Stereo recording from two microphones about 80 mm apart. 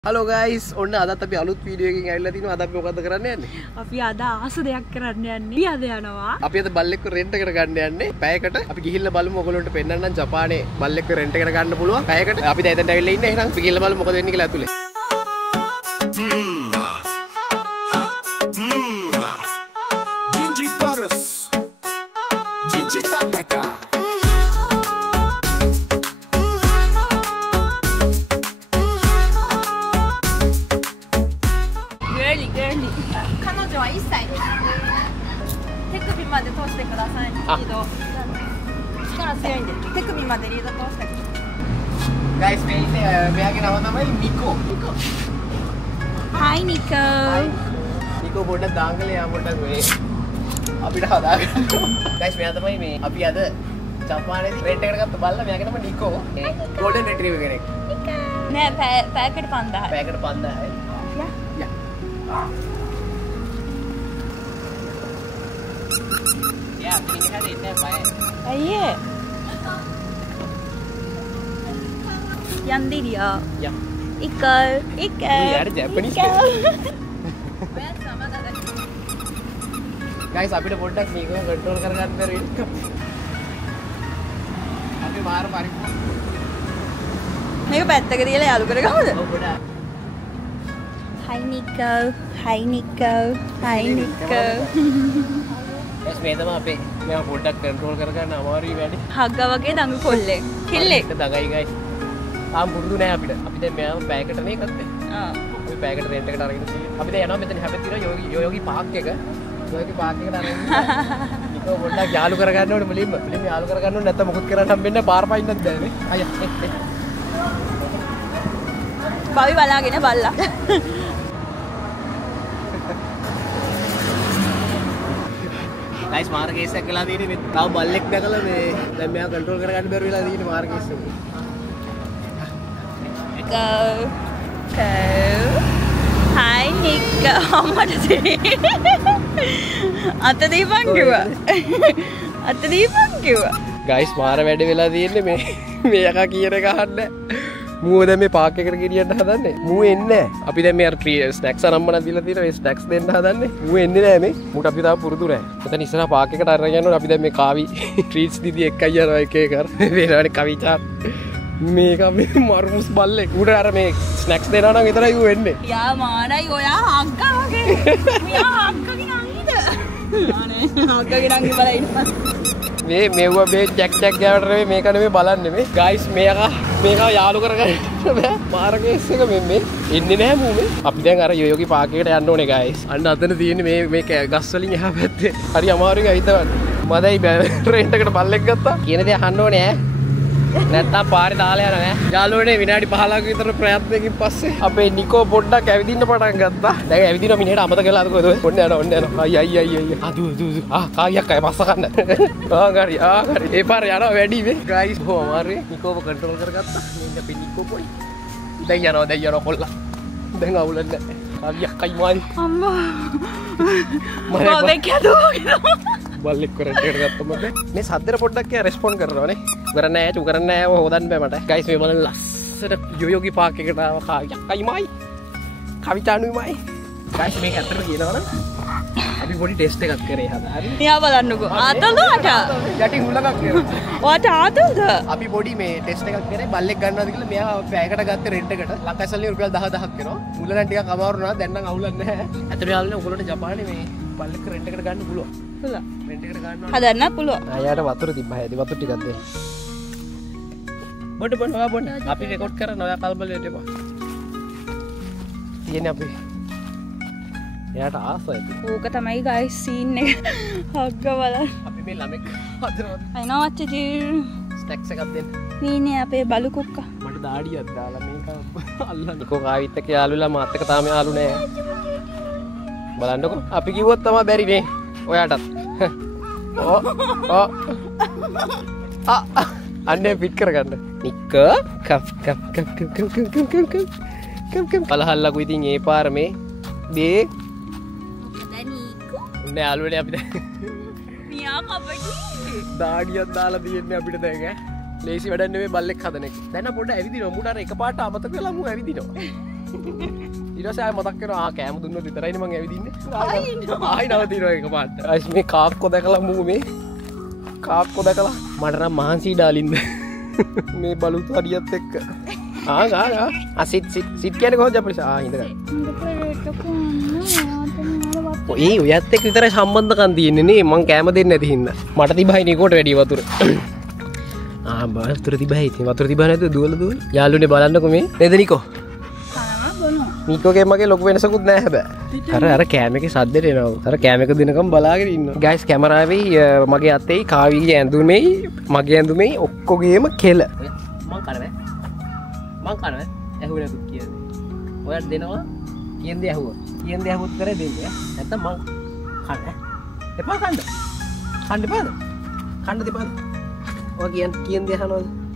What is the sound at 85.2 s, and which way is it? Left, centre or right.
Speech, centre.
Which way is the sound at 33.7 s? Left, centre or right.
Left.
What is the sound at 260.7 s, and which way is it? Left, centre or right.
Speech, centre.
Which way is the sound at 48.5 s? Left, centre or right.
Centre.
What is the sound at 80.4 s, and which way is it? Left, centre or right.
Speech, centre.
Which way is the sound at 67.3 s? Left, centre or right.
Right.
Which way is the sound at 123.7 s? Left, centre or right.
Left.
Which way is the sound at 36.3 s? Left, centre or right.
Centre.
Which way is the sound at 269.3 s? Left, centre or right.
Centre.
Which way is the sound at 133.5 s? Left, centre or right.
Centre.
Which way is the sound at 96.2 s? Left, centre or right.
Centre.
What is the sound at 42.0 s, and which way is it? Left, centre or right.
Vehicle, centre.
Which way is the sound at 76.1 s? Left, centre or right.
Right.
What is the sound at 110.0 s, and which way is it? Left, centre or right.
Speech, centre.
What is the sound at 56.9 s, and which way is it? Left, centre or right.
Speech, right.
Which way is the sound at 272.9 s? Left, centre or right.
Centre.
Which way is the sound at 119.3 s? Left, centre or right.
Centre.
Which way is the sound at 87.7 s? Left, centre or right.
Centre.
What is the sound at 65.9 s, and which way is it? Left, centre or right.
Squeak, right.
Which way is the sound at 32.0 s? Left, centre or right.
Centre.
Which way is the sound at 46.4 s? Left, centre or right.
Centre.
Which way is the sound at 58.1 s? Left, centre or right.
Centre.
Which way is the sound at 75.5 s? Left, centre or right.
Centre.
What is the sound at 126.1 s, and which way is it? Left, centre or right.
Speech, centre.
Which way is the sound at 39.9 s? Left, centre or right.
Left.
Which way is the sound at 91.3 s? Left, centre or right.
Centre.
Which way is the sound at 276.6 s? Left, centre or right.
Centre.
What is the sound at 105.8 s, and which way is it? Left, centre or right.
Speech, centre.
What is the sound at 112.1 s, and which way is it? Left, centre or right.
Speech, centre.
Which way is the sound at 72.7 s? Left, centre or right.
Centre.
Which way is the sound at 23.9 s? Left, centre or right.
Centre.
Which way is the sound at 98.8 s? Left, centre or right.
Centre.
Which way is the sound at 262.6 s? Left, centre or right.
Centre.